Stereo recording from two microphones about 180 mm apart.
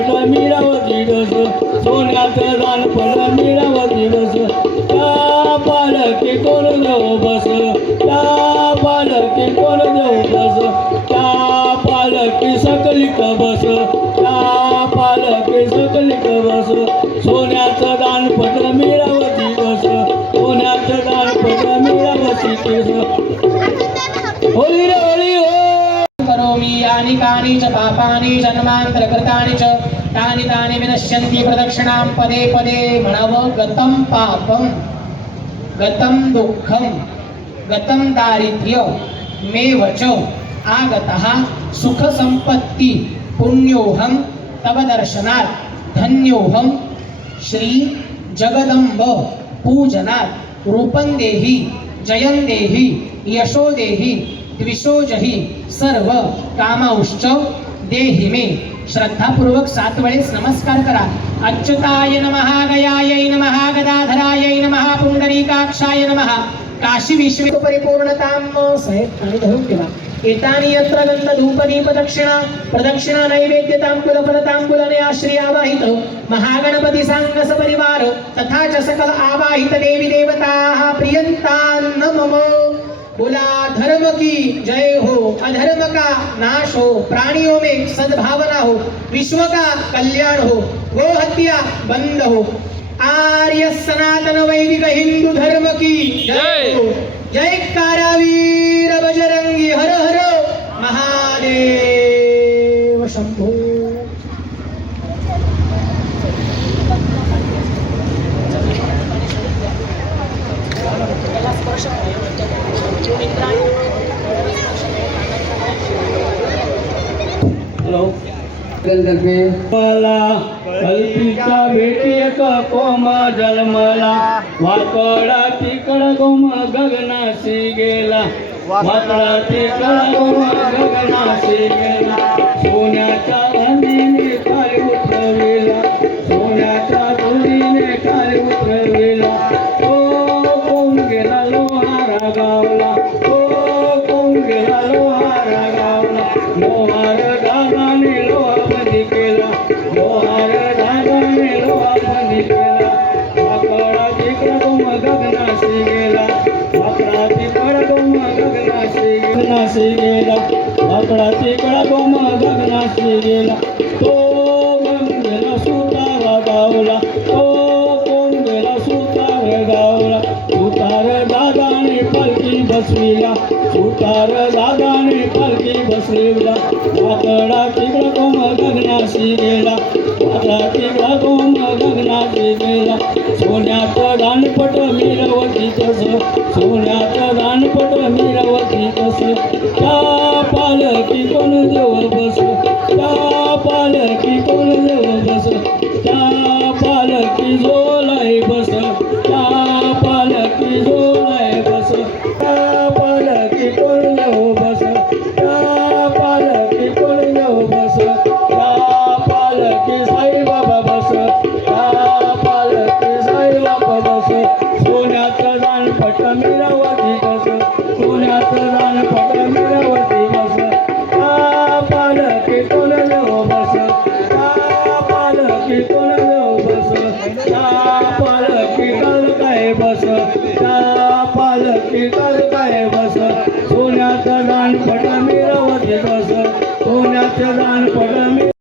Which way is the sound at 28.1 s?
30° left (ahead or behind).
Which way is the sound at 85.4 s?
50° left (ahead or behind).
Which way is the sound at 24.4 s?
25° left (ahead or behind).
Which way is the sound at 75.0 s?
50° left (ahead or behind).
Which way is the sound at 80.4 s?
50° left (ahead or behind).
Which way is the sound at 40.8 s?
55° left (ahead or behind).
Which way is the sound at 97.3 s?
50° left (ahead or behind).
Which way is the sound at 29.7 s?
55° left (ahead or behind).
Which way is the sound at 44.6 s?
30° left (ahead or behind).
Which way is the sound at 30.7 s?
25° left (ahead or behind).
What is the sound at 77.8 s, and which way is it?
Speech, 50° left (ahead or behind).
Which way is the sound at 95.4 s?
50° left (ahead or behind).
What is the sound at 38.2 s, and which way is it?
Speech, 30° left (ahead or behind).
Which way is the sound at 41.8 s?
30° left (ahead or behind).